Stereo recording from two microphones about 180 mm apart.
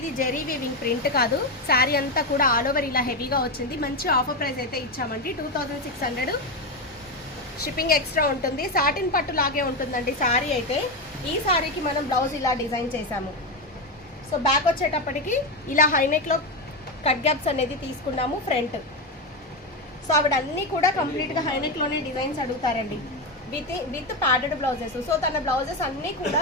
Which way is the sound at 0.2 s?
50° left (ahead or behind).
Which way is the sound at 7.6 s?
55° left (ahead or behind).